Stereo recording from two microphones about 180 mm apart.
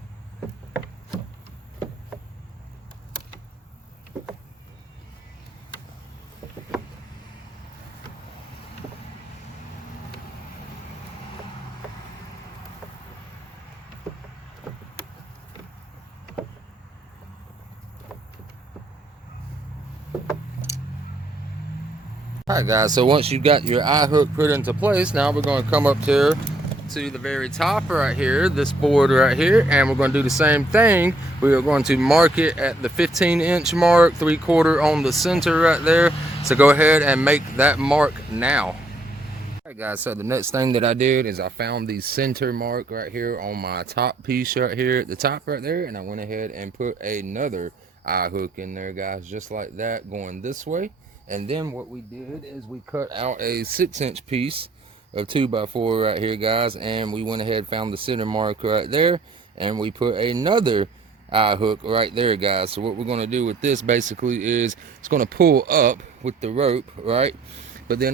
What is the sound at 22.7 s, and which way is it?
Speech, 20° right (ahead or behind).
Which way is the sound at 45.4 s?
55° right (ahead or behind).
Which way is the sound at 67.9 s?
60° right (ahead or behind).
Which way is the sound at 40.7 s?
35° right (ahead or behind).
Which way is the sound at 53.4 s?
55° right (ahead or behind).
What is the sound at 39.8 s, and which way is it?
Speech, 10° right (ahead or behind).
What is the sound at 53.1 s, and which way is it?
Speech, 35° right (ahead or behind).